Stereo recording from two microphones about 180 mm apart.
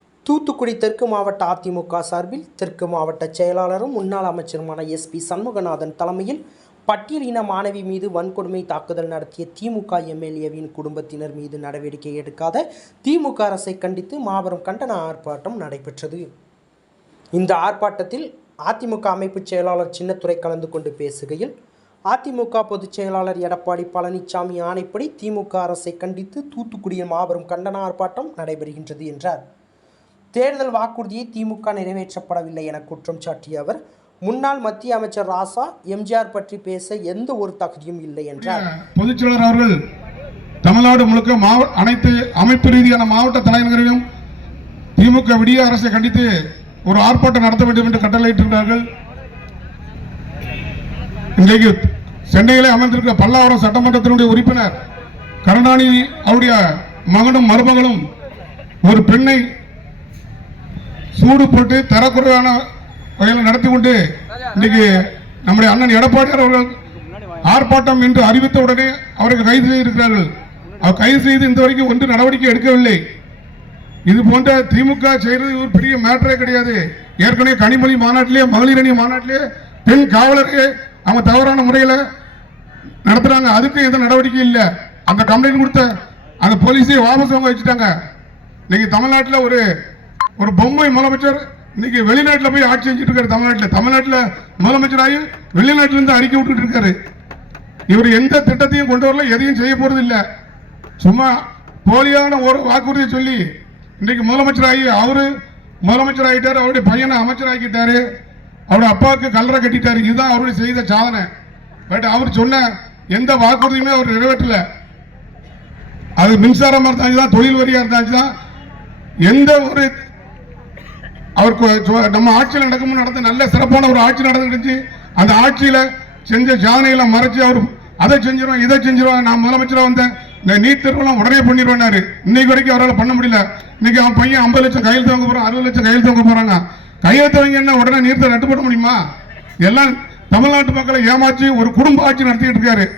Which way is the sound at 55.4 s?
75° right (ahead or behind).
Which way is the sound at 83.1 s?
65° right (ahead or behind).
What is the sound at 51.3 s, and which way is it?
A man's voice, 75° right (ahead or behind).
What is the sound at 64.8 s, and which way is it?
A man's voice, 75° right (ahead or behind).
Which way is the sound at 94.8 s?
65° right (ahead or behind).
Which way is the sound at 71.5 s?
75° right (ahead or behind).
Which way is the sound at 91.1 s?
70° right (ahead or behind).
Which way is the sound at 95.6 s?
65° right (ahead or behind).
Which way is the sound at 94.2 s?
30° right (ahead or behind).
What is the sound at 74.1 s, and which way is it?
A man's voice, 75° right (ahead or behind).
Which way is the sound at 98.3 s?
65° right (ahead or behind).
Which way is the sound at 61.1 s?
75° right (ahead or behind).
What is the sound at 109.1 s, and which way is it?
A man's voice, 75° right (ahead or behind).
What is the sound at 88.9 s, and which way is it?
A man's voice, 65° right (ahead or behind).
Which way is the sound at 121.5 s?
70° right (ahead or behind).